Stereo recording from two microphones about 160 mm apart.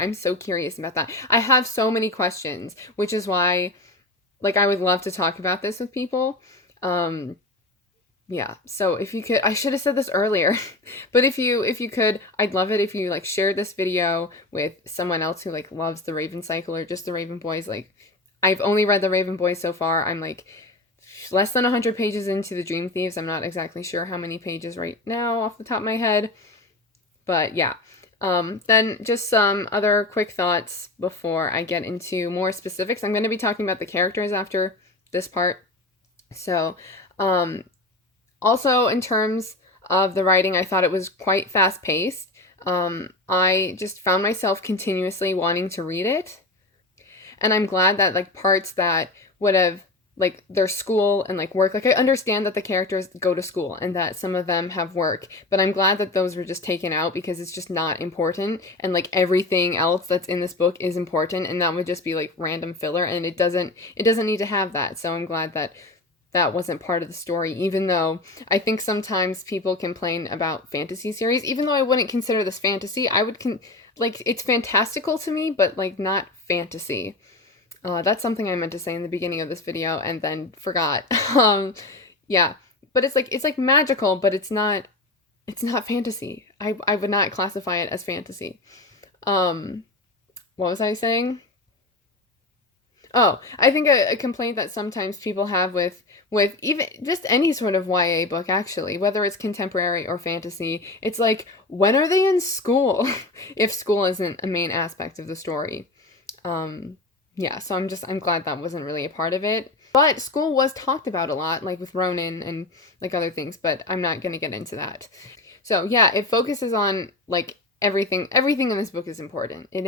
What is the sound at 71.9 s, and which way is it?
Speech, 20° left (ahead or behind).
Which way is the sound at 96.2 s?
20° left (ahead or behind).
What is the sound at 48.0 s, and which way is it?
Speech, 20° left (ahead or behind).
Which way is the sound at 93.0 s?
20° left (ahead or behind).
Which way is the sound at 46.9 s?
15° left (ahead or behind).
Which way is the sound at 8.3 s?
15° left (ahead or behind).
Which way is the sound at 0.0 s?
15° left (ahead or behind).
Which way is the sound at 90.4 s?
20° left (ahead or behind).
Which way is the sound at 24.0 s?
20° left (ahead or behind).